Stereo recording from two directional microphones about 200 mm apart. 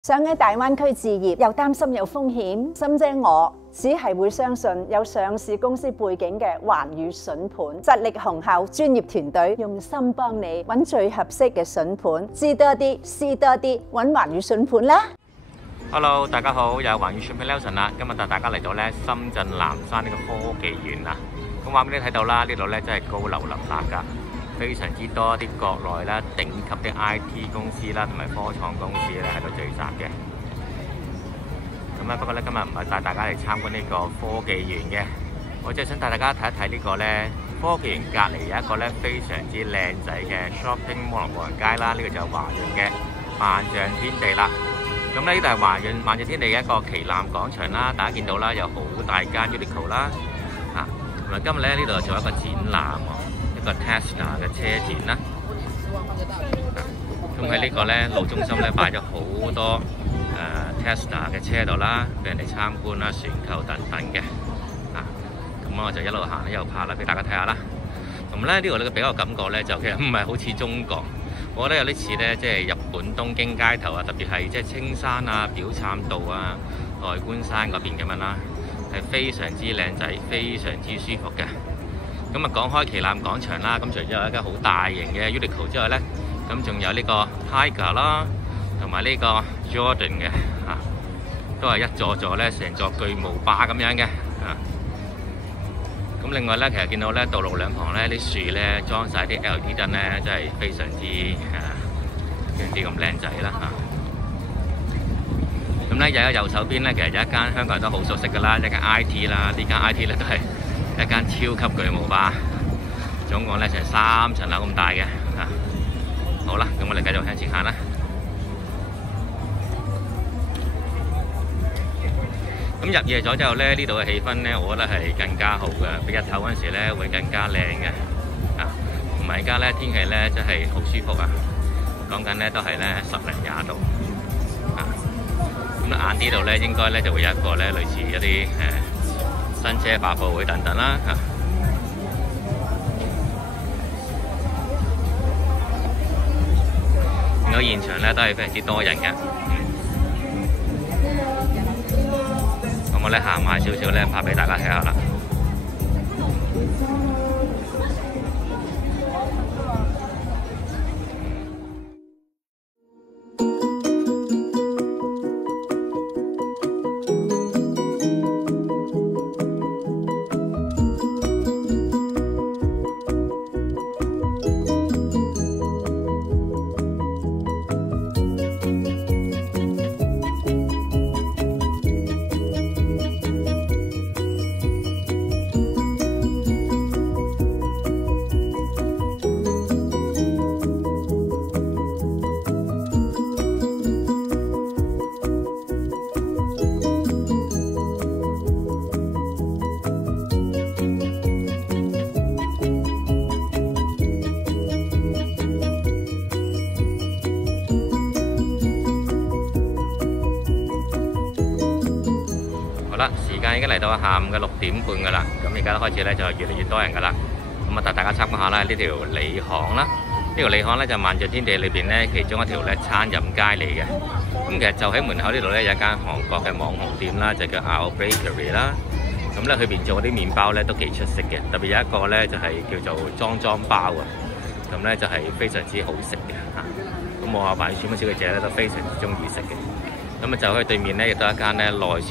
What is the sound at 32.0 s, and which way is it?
Speech, 10° right (ahead or behind).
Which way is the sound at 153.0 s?
Centre (ahead or behind).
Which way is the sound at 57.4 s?
5° right (ahead or behind).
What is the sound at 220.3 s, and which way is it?
Speech, centre (ahead or behind).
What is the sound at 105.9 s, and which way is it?
Speech, 5° right (ahead or behind).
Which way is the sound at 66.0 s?
Centre (ahead or behind).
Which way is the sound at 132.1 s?
5° right (ahead or behind).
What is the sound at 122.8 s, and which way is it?
Speech, centre (ahead or behind).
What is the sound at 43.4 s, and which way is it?
Speech, 5° right (ahead or behind).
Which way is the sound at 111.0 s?
Centre (ahead or behind).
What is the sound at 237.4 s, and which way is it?
Speech, 10° left (ahead or behind).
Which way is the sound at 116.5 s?
Centre (ahead or behind).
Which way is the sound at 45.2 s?
5° right (ahead or behind).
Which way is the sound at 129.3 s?
5° right (ahead or behind).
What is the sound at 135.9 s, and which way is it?
Speech, centre (ahead or behind).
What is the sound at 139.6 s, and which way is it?
Speech, centre (ahead or behind).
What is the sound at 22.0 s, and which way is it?
Speech, 5° right (ahead or behind).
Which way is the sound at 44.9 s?
15° left (ahead or behind).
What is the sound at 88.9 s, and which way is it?
Speech, 5° right (ahead or behind).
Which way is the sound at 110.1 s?
Centre (ahead or behind).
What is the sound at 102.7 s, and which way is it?
Speech, 5° right (ahead or behind).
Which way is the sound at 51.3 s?
5° right (ahead or behind).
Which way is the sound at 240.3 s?
5° left (ahead or behind).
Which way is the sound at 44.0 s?
5° right (ahead or behind).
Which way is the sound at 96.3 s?
5° right (ahead or behind).